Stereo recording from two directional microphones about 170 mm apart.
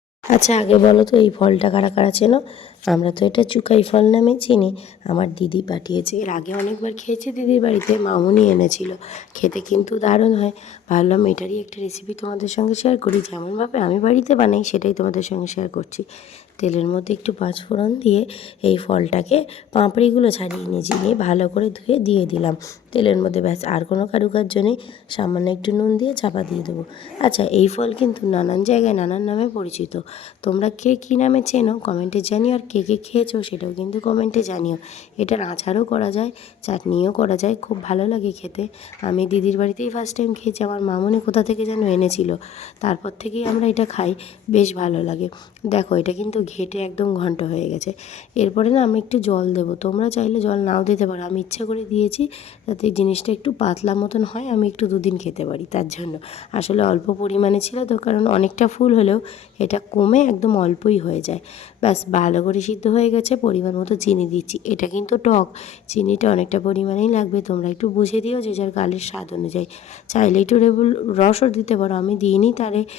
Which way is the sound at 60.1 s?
45° left (ahead or behind).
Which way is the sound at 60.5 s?
35° left (ahead or behind).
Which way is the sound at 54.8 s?
40° left (ahead or behind).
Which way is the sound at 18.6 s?
35° left (ahead or behind).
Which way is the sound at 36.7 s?
35° left (ahead or behind).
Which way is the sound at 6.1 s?
50° left (ahead or behind).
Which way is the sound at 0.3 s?
40° left (ahead or behind).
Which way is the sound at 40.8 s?
25° left (ahead or behind).